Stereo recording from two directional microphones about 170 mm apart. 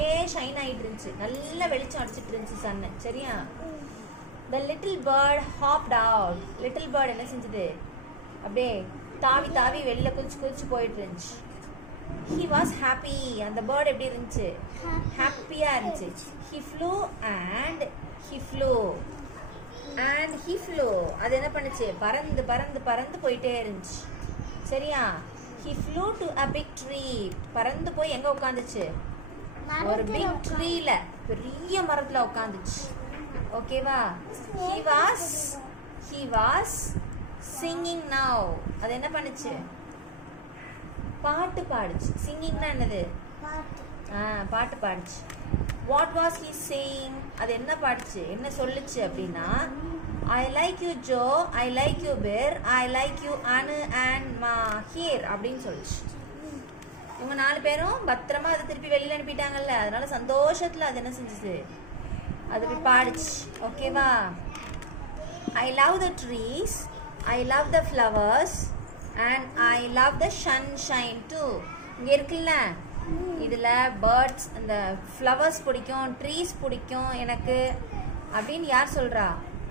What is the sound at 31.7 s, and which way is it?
A woman's voice, 45° right (ahead or behind).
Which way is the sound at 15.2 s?
45° right (ahead or behind).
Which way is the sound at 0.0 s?
40° right (ahead or behind).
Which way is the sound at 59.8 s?
45° right (ahead or behind).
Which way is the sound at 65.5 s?
50° right (ahead or behind).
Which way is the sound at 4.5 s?
40° right (ahead or behind).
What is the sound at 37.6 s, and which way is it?
A woman's voice, 45° right (ahead or behind).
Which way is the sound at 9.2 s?
45° right (ahead or behind).